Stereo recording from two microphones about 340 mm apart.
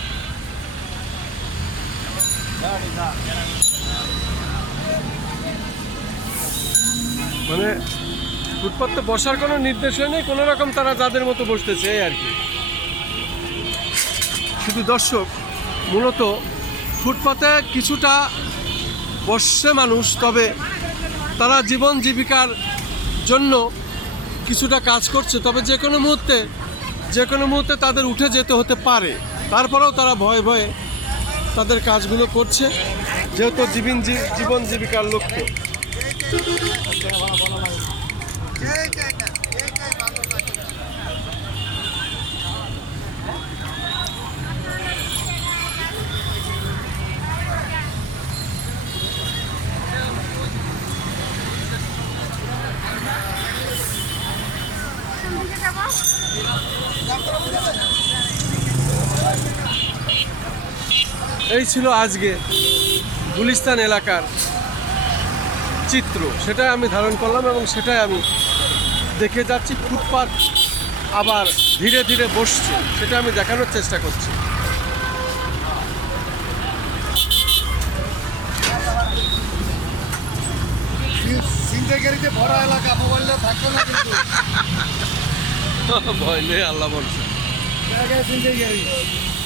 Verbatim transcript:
মানে ফুটপাতে বসার কোনো নির্দেশনা নেই, কোনো রকম তারা যাদের মতো বসতেছে আর কি। শুধু দর্শক মূলত ফুটপাতে কিছুটা বসছে মানুষ, তবে তারা জীবন জীবিকার জন্য কিছুটা কাজ করছে, তবে যে কোনো মুহূর্তে যে কোনো মুহূর্তে তাদের উঠে যেতে হতে পারে। তারপরেও তারা ভয়ে ভয়ে তাদের কাজগুলো করছে, যেহেতু জীবন জীবন জীবিকার লক্ষ্যে। এই ছিল আজকে গুলিস্তান এলাকার চিত্র, সেটাই আমি ধারণ করলাম এবং সেটাই আমি দেখে যাচ্ছি। ফুটপাত আবার ধীরে ধীরে বসছে, সেটা আমি দেখানোর চেষ্টা করছি। ভরা এলাকা মোবাইলটা থাকতো না, ভয় নেই, আল্লাহ বলছে।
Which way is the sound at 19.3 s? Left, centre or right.
Centre.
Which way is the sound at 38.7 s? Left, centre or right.
Centre.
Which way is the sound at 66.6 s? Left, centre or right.
Centre.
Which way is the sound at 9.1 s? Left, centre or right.
Centre.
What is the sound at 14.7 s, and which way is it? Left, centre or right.
Speech, centre.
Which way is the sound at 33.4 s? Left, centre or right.
Centre.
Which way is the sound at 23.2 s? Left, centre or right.
Centre.